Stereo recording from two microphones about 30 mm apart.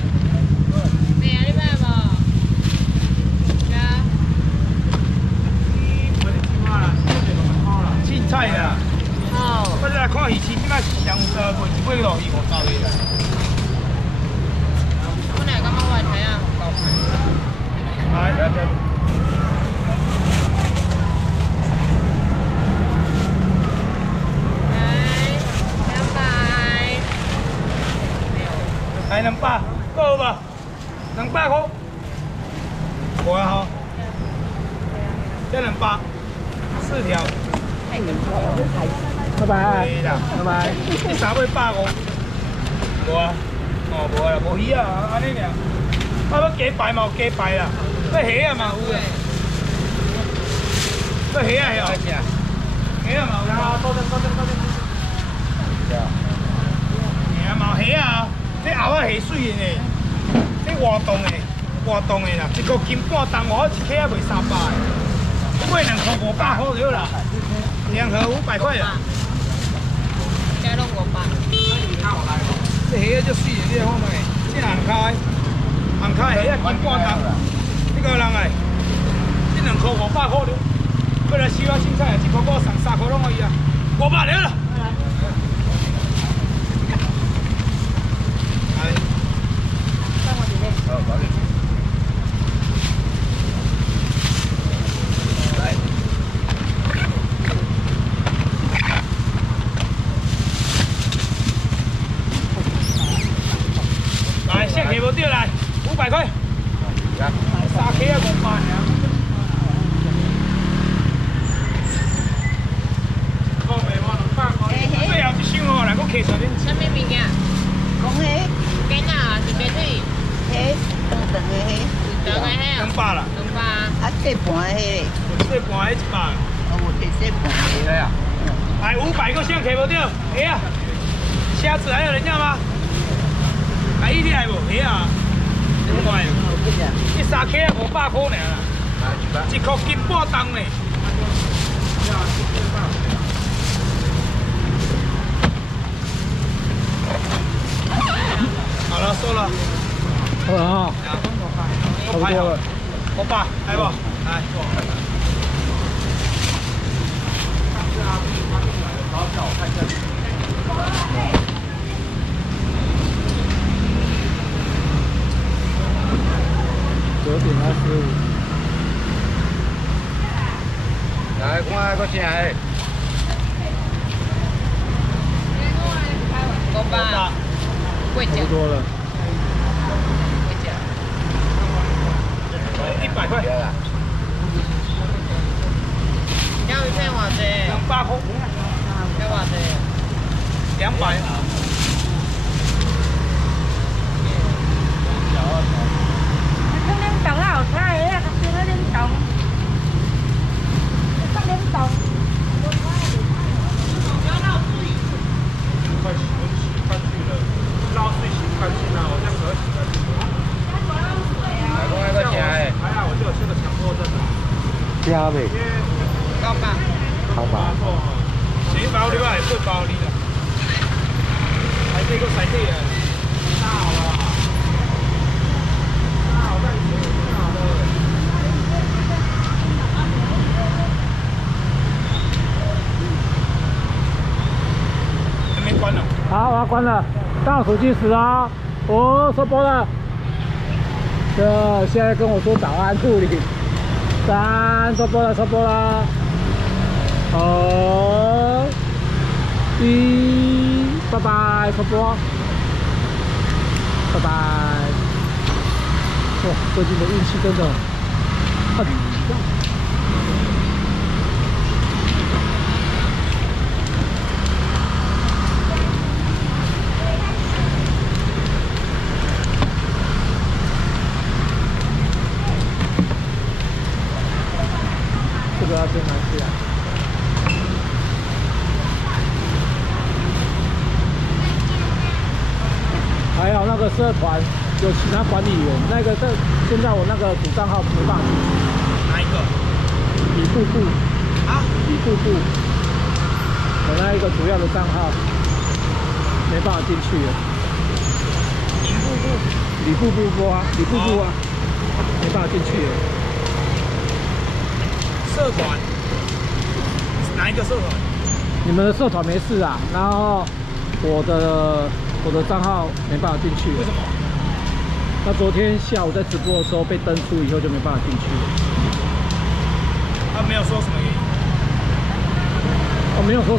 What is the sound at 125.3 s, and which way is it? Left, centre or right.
Speech, centre.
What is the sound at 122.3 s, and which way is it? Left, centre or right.
Vehicle, centre.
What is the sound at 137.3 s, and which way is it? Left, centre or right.
Speech, right.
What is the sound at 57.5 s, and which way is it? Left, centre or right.
Speech, right.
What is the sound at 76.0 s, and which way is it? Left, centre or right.
Speech, right.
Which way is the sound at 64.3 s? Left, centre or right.
Centre.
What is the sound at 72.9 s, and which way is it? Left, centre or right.
Vehicle, right.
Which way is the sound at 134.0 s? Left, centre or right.
Right.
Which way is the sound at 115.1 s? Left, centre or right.
Right.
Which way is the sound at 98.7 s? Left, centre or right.
Right.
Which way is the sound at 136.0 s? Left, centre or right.
Right.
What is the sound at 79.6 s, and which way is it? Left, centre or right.
Speech, right.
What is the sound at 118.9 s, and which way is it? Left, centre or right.
Vehicle, centre.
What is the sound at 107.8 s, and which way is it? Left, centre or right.
Vehicle, right.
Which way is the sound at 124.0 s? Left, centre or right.
Centre.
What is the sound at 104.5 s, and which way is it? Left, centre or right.
Vehicle, right.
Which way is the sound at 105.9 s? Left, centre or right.
Right.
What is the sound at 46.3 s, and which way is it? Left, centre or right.
Speech, centre.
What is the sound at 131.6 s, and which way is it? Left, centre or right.
Speech, right.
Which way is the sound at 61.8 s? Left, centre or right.
Centre.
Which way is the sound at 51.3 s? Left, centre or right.
Right.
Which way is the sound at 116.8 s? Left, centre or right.
Centre.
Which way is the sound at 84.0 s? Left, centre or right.
Right.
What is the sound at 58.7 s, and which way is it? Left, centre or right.
Speech, right.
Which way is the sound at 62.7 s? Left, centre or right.
Right.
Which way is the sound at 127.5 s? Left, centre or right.
Right.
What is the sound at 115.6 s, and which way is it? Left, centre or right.
Vehicle, right.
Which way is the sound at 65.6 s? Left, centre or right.
Right.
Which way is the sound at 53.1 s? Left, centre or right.
Right.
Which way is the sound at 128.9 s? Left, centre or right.
Right.